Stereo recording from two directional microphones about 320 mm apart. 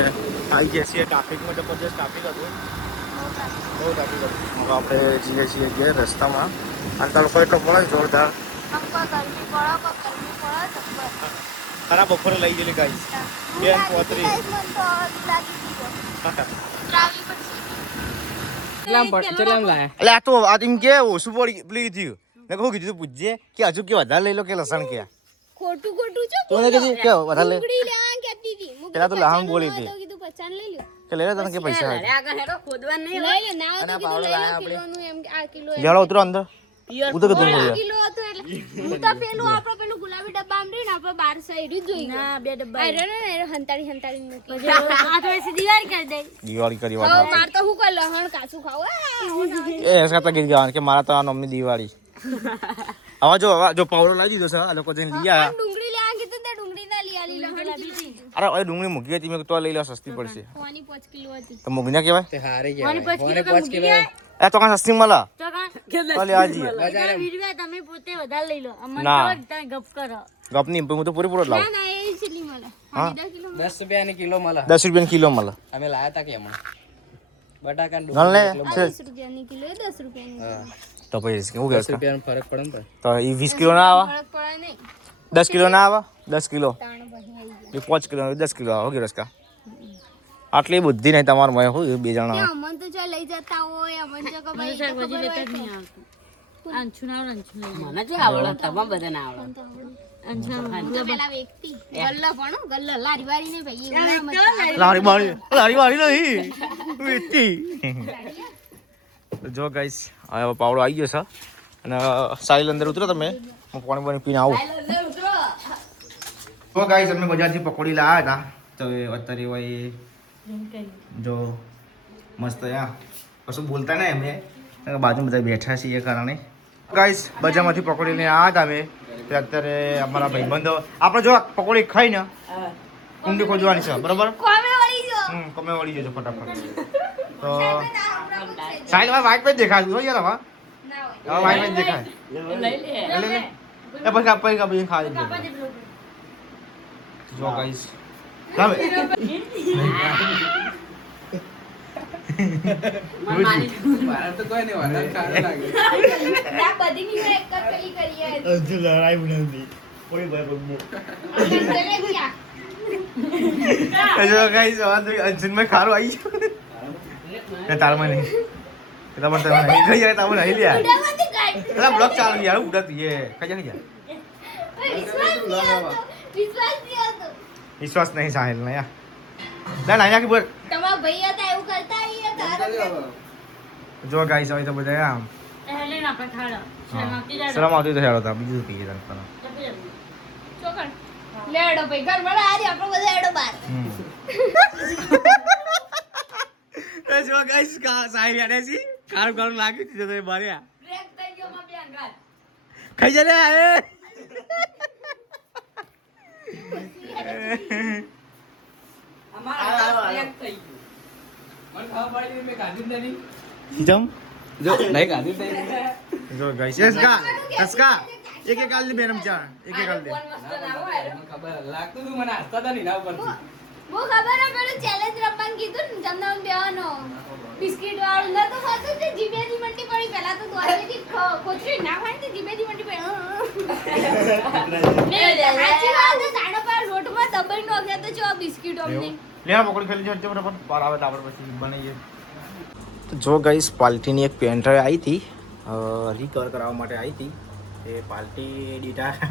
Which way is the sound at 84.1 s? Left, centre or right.
Right.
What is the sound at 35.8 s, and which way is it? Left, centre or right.
Speech, centre.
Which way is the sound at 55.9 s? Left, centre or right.
Centre.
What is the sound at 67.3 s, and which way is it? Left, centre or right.
Speech, centre.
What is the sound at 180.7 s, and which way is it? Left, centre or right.
A woman's voice, centre.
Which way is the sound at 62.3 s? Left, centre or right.
Left.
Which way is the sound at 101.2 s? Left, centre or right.
Right.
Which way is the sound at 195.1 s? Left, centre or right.
Centre.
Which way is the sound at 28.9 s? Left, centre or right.
Centre.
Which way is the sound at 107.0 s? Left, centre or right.
Centre.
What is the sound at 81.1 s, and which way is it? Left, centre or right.
Speech, centre.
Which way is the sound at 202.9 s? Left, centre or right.
Centre.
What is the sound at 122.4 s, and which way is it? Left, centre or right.
A man's voice, centre.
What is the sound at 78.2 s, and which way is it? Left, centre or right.
Speech, centre.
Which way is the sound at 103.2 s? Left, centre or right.
Right.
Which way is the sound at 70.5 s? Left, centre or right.
Centre.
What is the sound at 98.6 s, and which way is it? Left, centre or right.
Speech, left.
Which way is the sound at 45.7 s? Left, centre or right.
Centre.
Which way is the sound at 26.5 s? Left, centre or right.
Centre.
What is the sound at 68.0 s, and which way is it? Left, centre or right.
Speech, centre.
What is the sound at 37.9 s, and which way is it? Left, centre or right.
A woman's voice, right.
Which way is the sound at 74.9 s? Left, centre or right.
Centre.